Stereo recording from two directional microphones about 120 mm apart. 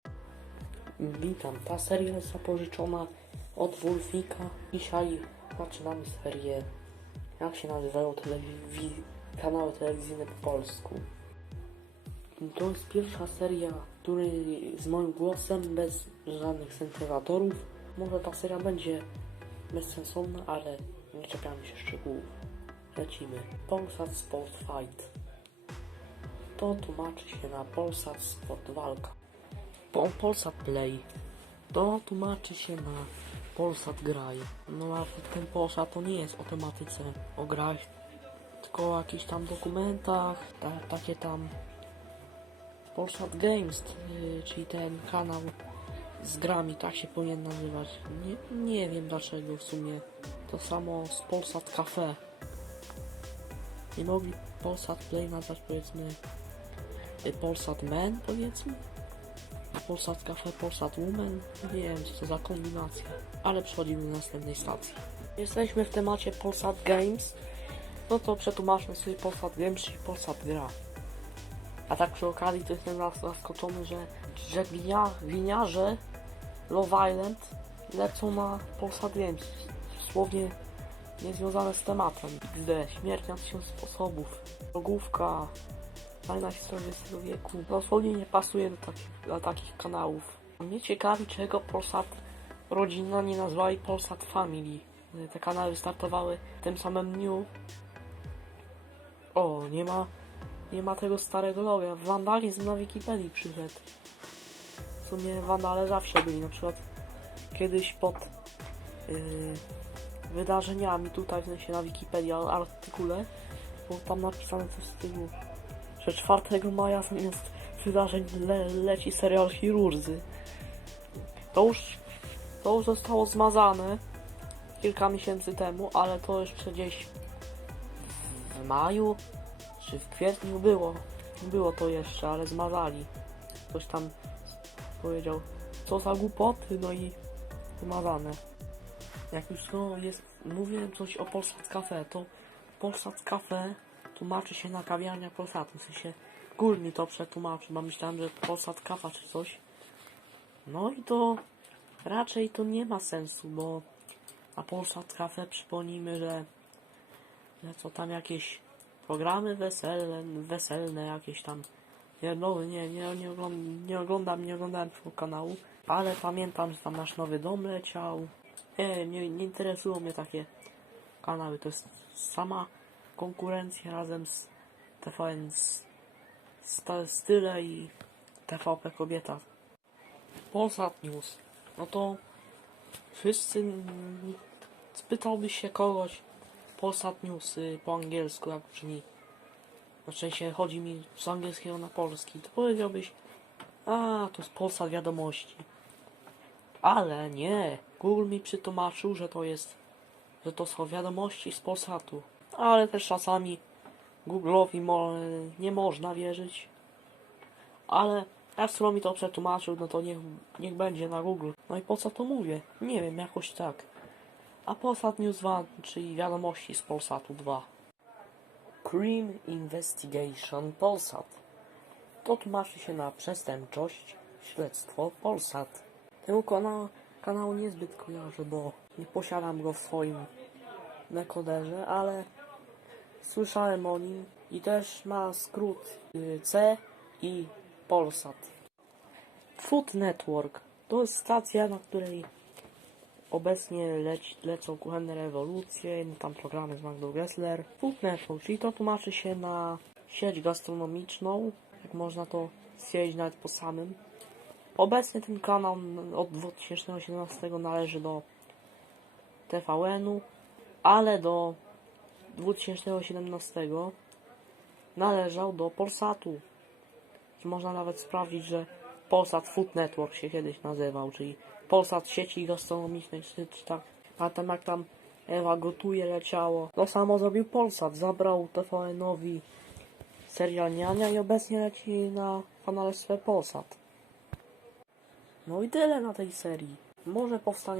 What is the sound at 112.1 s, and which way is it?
Speech, centre (ahead or behind).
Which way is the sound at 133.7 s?
15° right (ahead or behind).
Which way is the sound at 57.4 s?
55° right (ahead or behind).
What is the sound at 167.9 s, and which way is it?
A woman's voice, 20° right (ahead or behind).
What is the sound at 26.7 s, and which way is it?
Speech, centre (ahead or behind).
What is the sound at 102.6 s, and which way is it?
Speech, centre (ahead or behind).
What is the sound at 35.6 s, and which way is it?
Speech, 45° right (ahead or behind).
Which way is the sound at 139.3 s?
20° right (ahead or behind).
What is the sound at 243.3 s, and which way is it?
Speech, 20° right (ahead or behind).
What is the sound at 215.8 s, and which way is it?
Speech, centre (ahead or behind).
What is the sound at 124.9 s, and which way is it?
Speech, 15° right (ahead or behind).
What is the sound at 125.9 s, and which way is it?
Speech, centre (ahead or behind).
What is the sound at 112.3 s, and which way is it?
Speech, 20° right (ahead or behind).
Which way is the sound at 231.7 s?
25° right (ahead or behind).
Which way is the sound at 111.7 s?
15° right (ahead or behind).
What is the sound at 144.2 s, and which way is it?
Speech, 15° right (ahead or behind).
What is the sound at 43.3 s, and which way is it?
Speech, 40° right (ahead or behind).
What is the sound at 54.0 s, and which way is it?
Speech, 45° right (ahead or behind).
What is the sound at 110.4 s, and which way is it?
Speech, 20° right (ahead or behind).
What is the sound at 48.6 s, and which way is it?
Speech, 45° right (ahead or behind).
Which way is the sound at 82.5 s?
15° right (ahead or behind).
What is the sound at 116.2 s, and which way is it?
Speech, 15° right (ahead or behind).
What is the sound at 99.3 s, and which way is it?
Speech, 15° right (ahead or behind).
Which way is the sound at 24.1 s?
15° right (ahead or behind).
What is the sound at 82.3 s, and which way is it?
Speech, centre (ahead or behind).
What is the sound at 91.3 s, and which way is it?
Speech, 10° right (ahead or behind).